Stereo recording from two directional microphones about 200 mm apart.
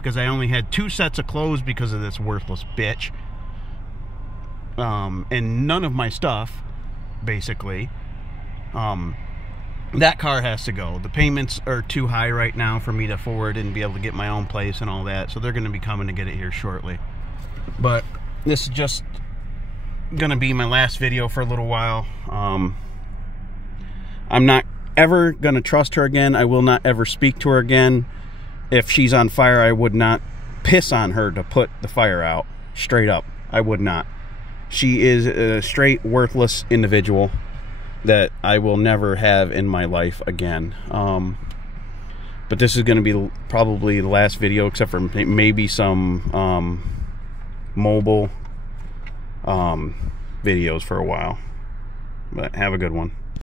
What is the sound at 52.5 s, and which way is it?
Speech, 15° left (ahead or behind).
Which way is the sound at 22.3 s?
10° right (ahead or behind).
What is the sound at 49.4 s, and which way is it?
Speech, 20° left (ahead or behind).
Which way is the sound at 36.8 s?
30° left (ahead or behind).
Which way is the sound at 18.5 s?
25° left (ahead or behind).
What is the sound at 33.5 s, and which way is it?
Speech, 5° left (ahead or behind).